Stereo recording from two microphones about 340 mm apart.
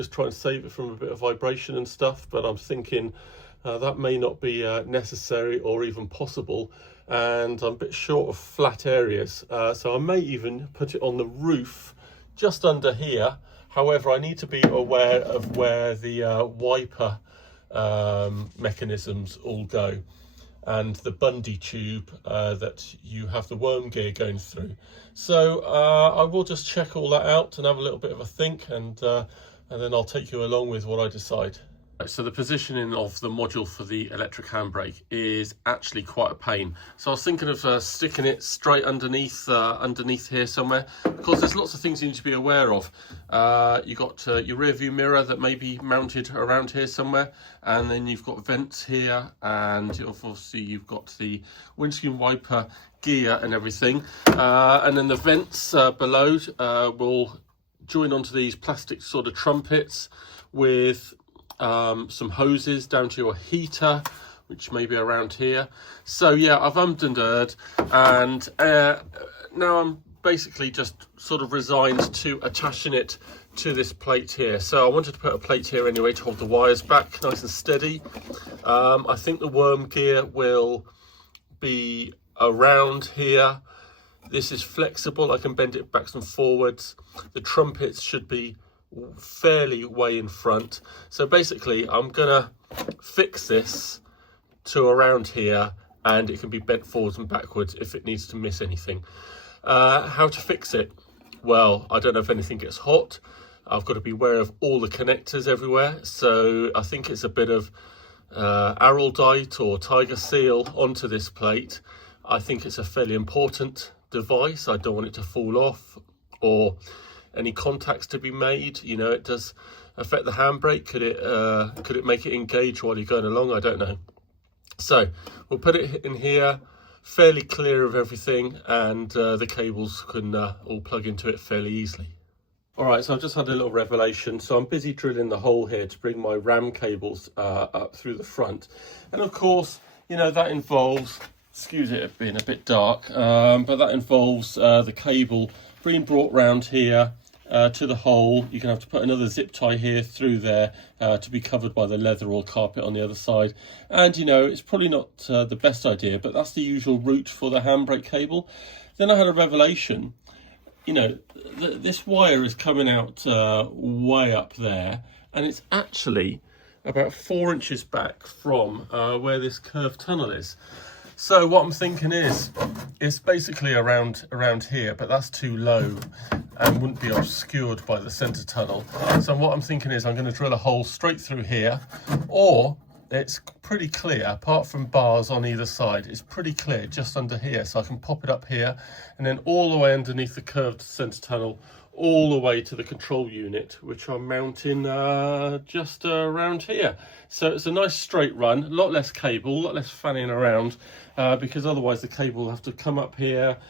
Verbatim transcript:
just try and save it from a bit of vibration and stuff, but I'm thinking uh, that may not be uh, necessary or even possible, and I'm a bit short of flat areas, uh, so I may even put it on the roof just under here. However, I need to be aware of where the uh, wiper um, mechanisms all go, and the Bundy tube uh, that you have the worm gear going through. So uh, I will just check all that out and have a little bit of a think, and uh, and then I'll take you along with what I decide. So the positioning of the module for the electric handbrake is actually quite a pain. So I was thinking of uh, sticking it straight underneath uh, underneath here somewhere, because there's lots of things you need to be aware of. Uh, you've got uh, your rear view mirror that may be mounted around here somewhere, and then you've got vents here, and obviously you've got the windscreen wiper gear and everything, uh, and then the vents uh, below uh, will join onto these plastic sort of trumpets with Um, some hoses down to your heater, which may be around here. So yeah, I've ummed and erred, and uh, now I'm basically just sort of resigned to attaching it to this plate here. So I wanted to put a plate here anyway to hold the wires back nice and steady. Um, I think the worm gear will be around here. This is flexible, I can bend it backwards and forwards. The trumpets should be fairly way in front. So basically I'm gonna fix this to around here, and it can be bent forwards and backwards if it needs to miss anything. Uh, how to fix it? Well, I don't know if anything gets hot. I've got to be aware of all the connectors everywhere. So I think it's a bit of uh, Araldite or Tiger Seal onto this plate. I think it's a fairly important device. I don't want it to fall off or any contacts to be made. You know, it does affect the handbrake. Could it uh, could it make it engage while you're going along? I don't know. So we'll put it in here, fairly clear of everything, and uh, the cables can uh, all plug into it fairly easily. All right, so I've just had a little revelation. So I'm busy drilling the hole here to bring my RAM cables uh, up through the front. And of course, you know, that involves, excuse it being a bit dark, um, but that involves uh, the cable being brought round here uh, to the hole. You're gonna have to put another zip tie here through there uh, to be covered by the leather or carpet on the other side. And you know, it's probably not uh, the best idea, but that's the usual route for the handbrake cable. Then I had a revelation. You know, th this wire is coming out uh, way up there, and it's actually about four inches back from uh, where this curved tunnel is. So what I'm thinking is, it's basically around around here, but that's too low and wouldn't be obscured by the centre tunnel. So what I'm thinking is I'm going to drill a hole straight through here, or it's pretty clear, apart from bars on either side, it's pretty clear just under here. So I can pop it up here, and then all the way underneath the curved centre tunnel, all the way to the control unit, which I'm mounting uh, just uh, around here. So it's a nice straight run, a lot less cable, a lot less fanning around, uh, because otherwise the cable will have to come up here,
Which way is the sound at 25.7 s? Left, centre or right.
Centre.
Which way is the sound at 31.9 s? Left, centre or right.
Centre.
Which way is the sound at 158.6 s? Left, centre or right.
Centre.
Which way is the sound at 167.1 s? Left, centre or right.
Centre.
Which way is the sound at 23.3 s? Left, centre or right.
Centre.